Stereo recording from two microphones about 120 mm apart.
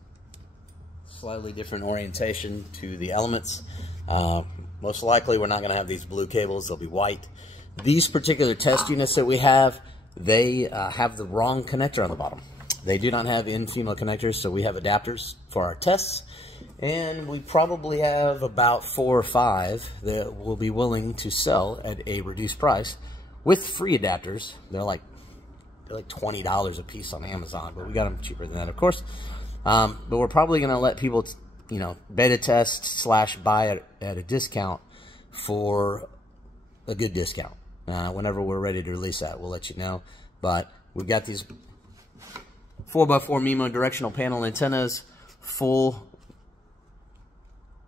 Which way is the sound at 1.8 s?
70° left (ahead or behind).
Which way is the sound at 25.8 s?
55° left (ahead or behind).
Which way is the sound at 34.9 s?
50° left (ahead or behind).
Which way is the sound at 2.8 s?
85° left.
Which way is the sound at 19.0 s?
40° left (ahead or behind).